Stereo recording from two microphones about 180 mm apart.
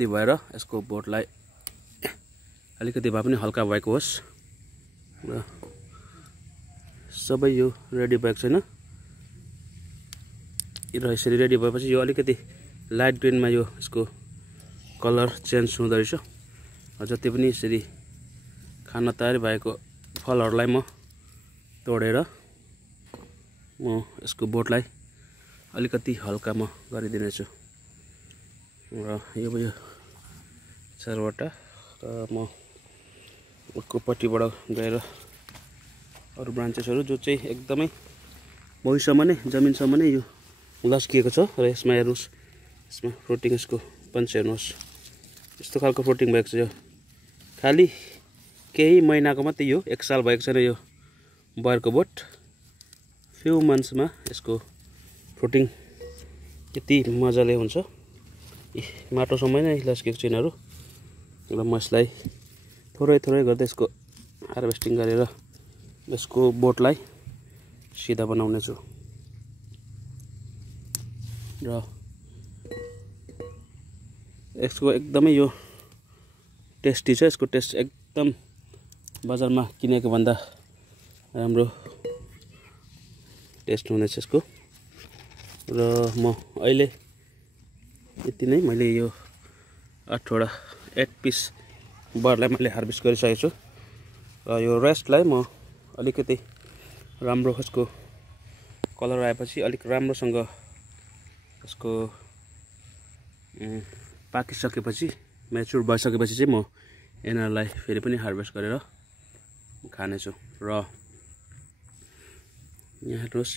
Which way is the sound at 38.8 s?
20° right (ahead or behind).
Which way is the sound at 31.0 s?
5° right (ahead or behind).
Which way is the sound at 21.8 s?
15° right (ahead or behind).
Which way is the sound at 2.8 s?
Centre (ahead or behind).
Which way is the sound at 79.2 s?
40° right (ahead or behind).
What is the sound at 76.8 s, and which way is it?
Speech, 15° right (ahead or behind).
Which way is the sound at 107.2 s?
5° right (ahead or behind).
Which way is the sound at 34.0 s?
10° right (ahead or behind).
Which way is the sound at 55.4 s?
25° right (ahead or behind).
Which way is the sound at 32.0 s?
20° right (ahead or behind).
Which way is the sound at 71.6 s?
20° right (ahead or behind).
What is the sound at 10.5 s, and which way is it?
Speech, 10° right (ahead or behind).